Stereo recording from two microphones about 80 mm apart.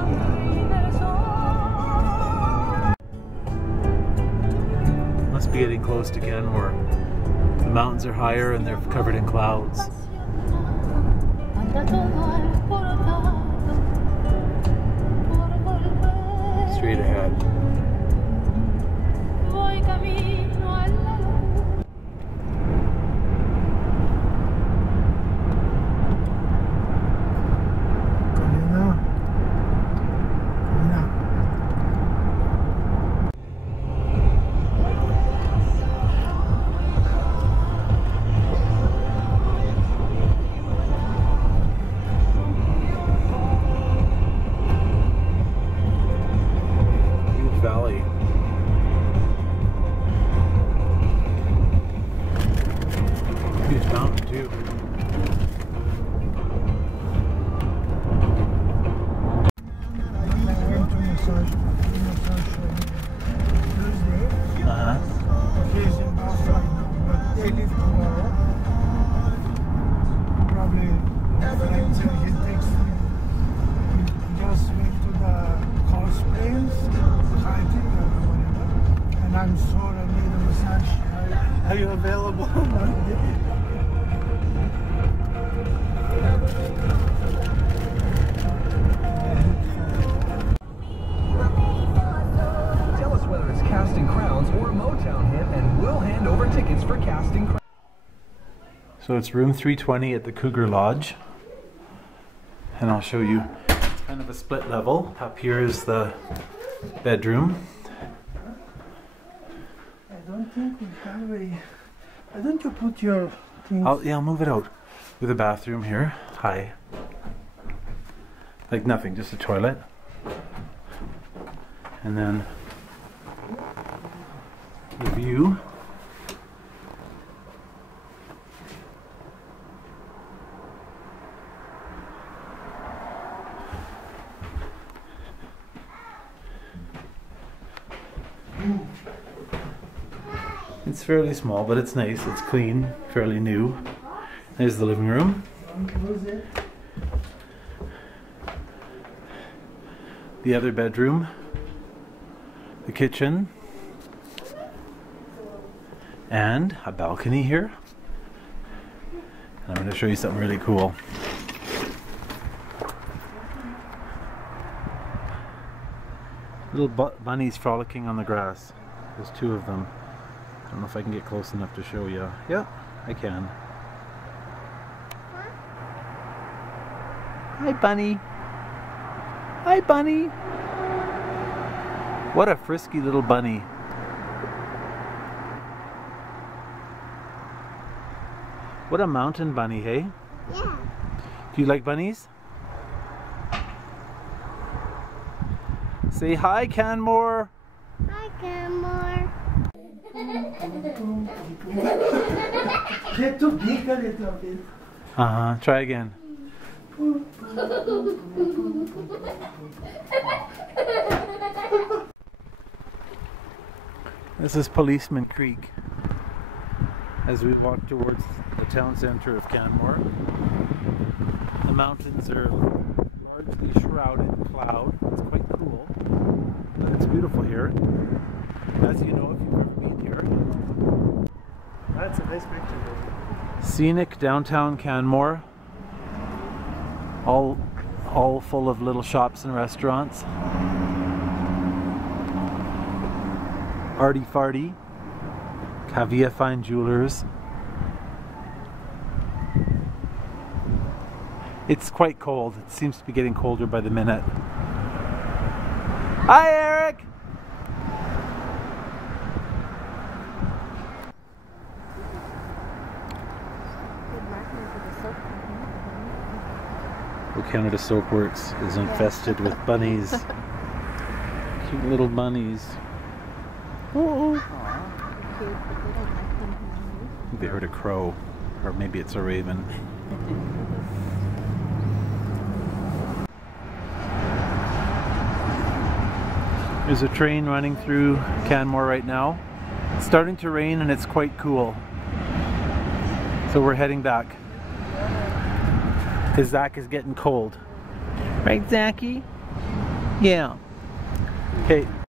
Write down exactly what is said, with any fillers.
Must be getting close again where the mountains are higher and they're covered in clouds. Straight ahead. Are you available on Monday? Tell us whether it's Casting Crowns or a Motown hit and we'll hand over tickets for Casting Crowns. So it's room three twenty at the Cougar Lodge. And I'll show you kind of a split level. Up here is the bedroom. I don't think we have a... Why don't you put your things... I'll, yeah, I'll move it out. With a bathroom here. Hi. Like nothing, just a toilet. And then the view. It's fairly small, but it's nice. It's clean, fairly new. There's the living room. The other bedroom. the kitchen, and a balcony here. And I'm going to show you something really cool. Little bu bunnies frolicking on the grass. There's two of them. I don't know if I can get close enough to show you. Yep, I can. Hi, bunny. Hi, bunny. What a frisky little bunny. What a mountain bunny, hey? Yeah. Do you like bunnies? Say hi, Canmore. Hi, Canmore. Get to peek a little bit. Uh-huh. Try again. This is Policeman Creek as we walk towards the town center of Canmore. The mountains are largely shrouded in cloud. It's quite cool, but it's beautiful here. As you know, if you've ever been here. That's a nice picture. Scenic downtown Canmore. All, all full of little shops and restaurants. Arty Farty, Kavia Fine Jewelers. It's quite cold. It seems to be getting colder by the minute. Hi, Eric! Well, Canada Soapworks is infested with bunnies. Cute little bunnies. Oh, they heard a crow, or maybe it's a raven. There's a train running through Canmore right now. It's starting to rain and it's quite cool. So we're heading back. Because Zach is getting cold. Right, Zachy? Yeah. Okay.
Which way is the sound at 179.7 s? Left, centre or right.
Centre.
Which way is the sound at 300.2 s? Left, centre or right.
Centre.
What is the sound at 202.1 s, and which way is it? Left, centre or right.
Speech, centre.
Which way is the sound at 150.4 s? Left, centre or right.
Centre.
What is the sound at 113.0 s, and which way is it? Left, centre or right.
Speech, right.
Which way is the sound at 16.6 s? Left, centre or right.
Centre.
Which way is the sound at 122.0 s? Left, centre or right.
Centre.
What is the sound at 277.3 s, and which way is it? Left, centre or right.
Speech, centre.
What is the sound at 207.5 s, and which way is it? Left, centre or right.
Speech, left.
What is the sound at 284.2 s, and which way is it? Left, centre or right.
Vehicle, left.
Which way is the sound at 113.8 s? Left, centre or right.
Centre.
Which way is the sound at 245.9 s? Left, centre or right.
Centre.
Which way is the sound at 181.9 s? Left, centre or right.
Centre.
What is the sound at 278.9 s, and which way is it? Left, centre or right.
Speech, centre.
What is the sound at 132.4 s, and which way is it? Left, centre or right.
Vehicle, centre.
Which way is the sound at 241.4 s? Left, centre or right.
Right.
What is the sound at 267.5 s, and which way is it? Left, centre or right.
Speech, centre.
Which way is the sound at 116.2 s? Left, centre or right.
Centre.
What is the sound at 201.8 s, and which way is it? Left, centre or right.
Speech, centre.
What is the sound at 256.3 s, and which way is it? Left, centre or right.
Speech, centre.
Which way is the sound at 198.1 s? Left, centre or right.
Centre.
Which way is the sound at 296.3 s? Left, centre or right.
Left.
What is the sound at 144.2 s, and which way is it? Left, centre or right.
Speech, centre.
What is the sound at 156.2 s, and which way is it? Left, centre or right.
Speech, centre.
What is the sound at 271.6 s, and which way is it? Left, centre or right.
Speech, centre.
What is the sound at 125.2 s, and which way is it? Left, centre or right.
Speech, centre.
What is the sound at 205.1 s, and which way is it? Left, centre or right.
Speech, centre.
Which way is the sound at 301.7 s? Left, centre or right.
Centre.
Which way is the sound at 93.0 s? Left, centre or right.
Centre.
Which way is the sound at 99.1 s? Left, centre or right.
Centre.